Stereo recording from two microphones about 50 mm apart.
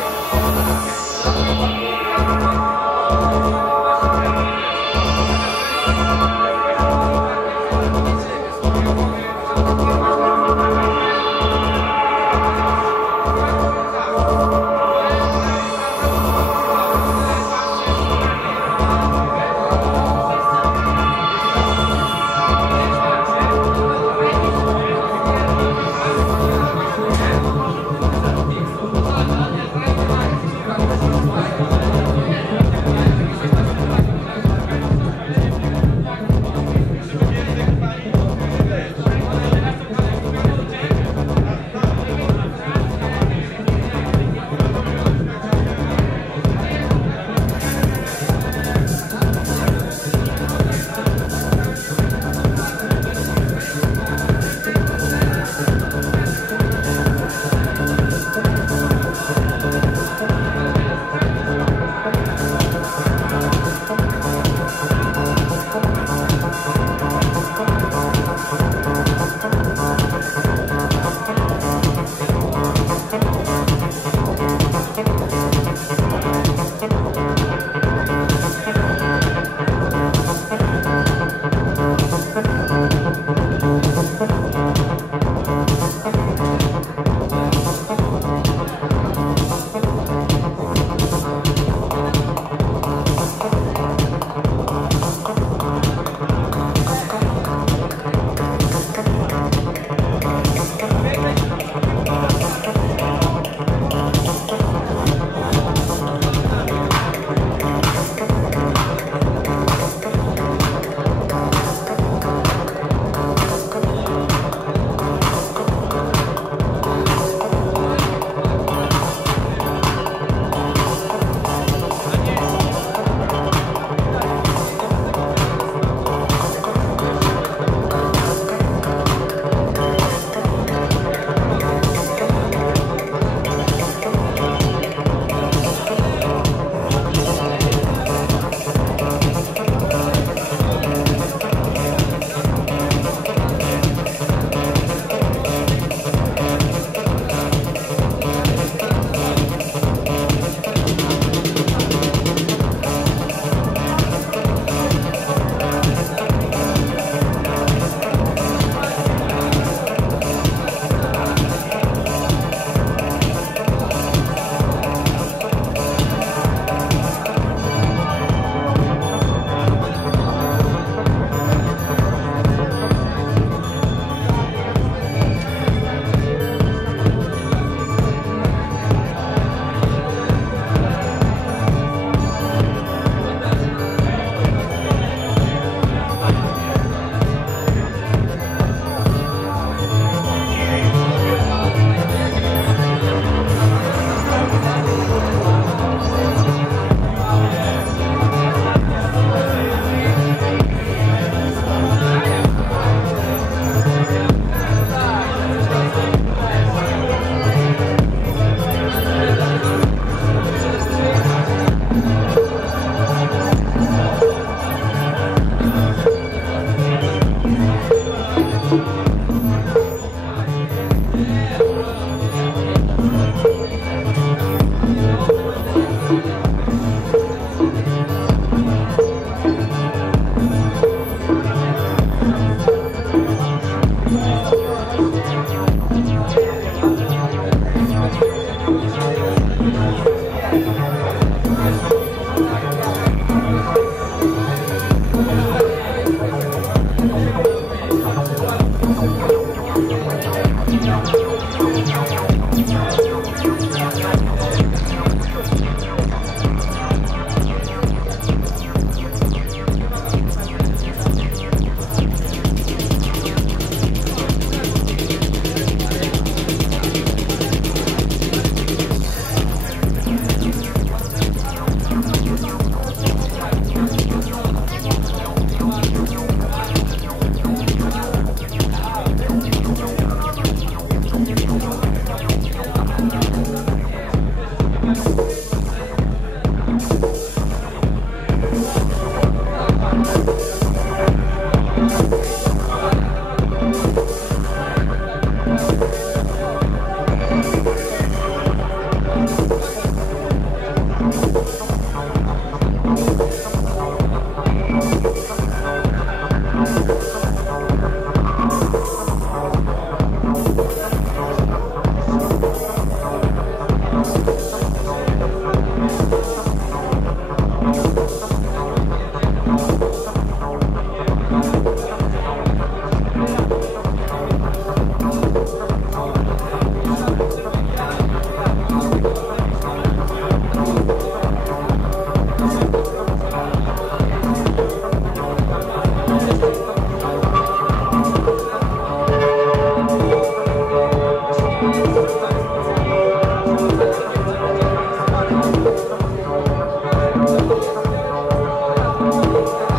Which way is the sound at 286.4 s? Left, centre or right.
Right.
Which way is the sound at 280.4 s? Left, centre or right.
Right.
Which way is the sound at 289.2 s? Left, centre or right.
Right.